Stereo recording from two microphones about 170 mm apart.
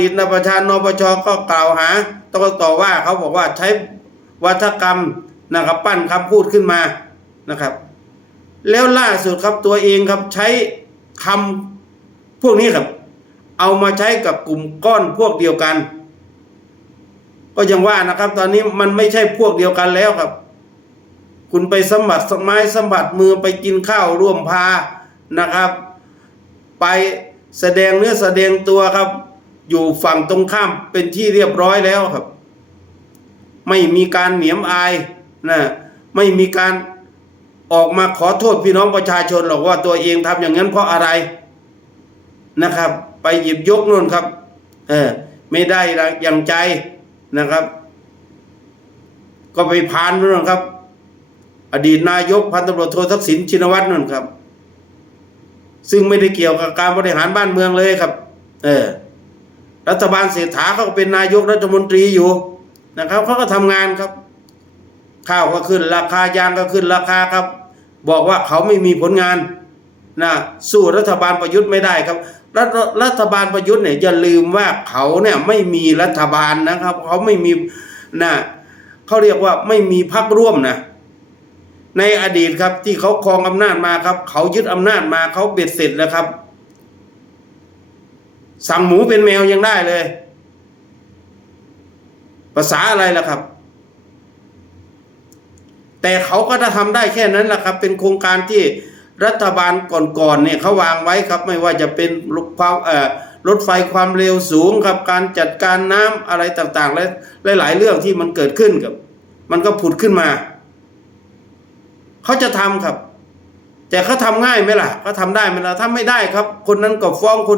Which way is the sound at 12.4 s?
10° left (ahead or behind).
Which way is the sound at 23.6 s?
10° left (ahead or behind).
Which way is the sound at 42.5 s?
10° left (ahead or behind).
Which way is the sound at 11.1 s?
10° left (ahead or behind).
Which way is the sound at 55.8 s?
10° left (ahead or behind).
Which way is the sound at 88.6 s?
10° left (ahead or behind).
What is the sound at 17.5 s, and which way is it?
Speech, 10° left (ahead or behind).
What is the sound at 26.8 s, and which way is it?
A man's voice, 5° left (ahead or behind).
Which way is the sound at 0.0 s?
10° left (ahead or behind).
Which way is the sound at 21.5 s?
10° left (ahead or behind).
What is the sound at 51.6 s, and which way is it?
A man's voice, 10° left (ahead or behind).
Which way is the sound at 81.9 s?
5° left (ahead or behind).